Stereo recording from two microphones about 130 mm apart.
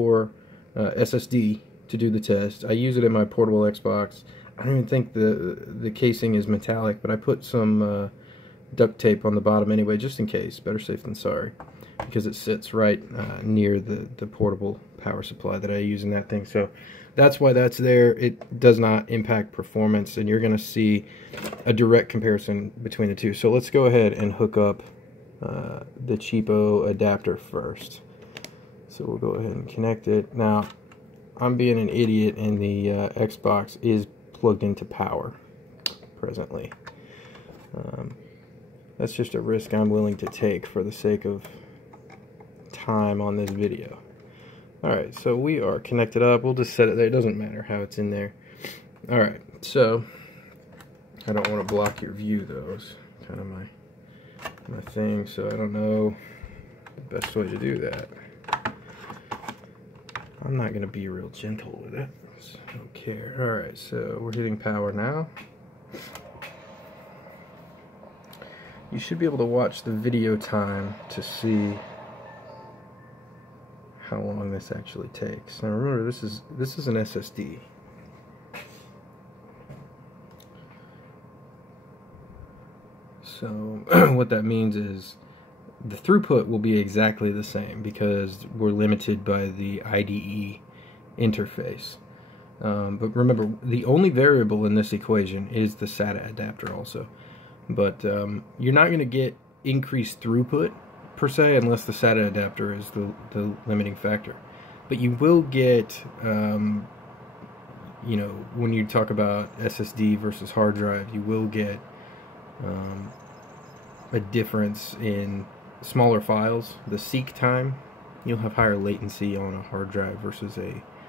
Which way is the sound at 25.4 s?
50° left (ahead or behind).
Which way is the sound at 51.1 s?
35° left (ahead or behind).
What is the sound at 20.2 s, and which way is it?
Speech, 65° left (ahead or behind).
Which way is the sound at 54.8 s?
45° left (ahead or behind).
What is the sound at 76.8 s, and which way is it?
Speech, 55° left (ahead or behind).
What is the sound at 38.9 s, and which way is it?
Speech, 75° left (ahead or behind).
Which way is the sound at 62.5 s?
45° left (ahead or behind).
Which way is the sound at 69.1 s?
20° left (ahead or behind).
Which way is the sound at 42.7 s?
60° left (ahead or behind).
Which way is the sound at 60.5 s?
65° left (ahead or behind).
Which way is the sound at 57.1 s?
90° left.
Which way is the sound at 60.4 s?
75° left (ahead or behind).